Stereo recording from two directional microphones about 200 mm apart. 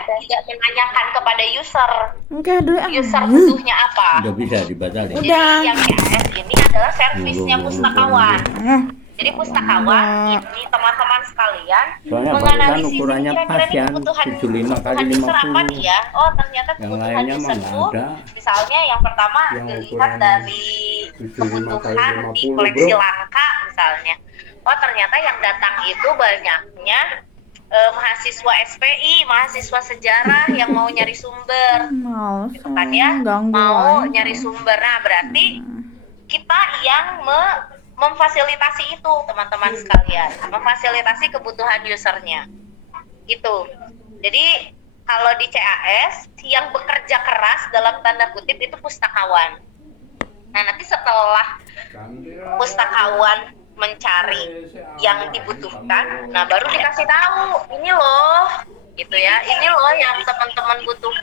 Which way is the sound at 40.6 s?
45° left (ahead or behind).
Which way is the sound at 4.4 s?
35° right (ahead or behind).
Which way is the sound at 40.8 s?
50° left (ahead or behind).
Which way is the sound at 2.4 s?
10° right (ahead or behind).